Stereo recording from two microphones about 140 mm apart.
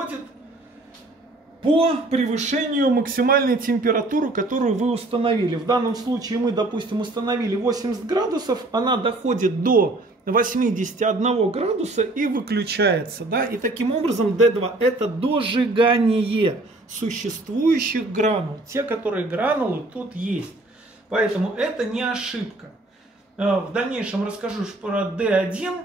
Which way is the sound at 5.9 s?
25° right (ahead or behind).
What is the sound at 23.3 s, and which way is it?
Speech, 5° right (ahead or behind).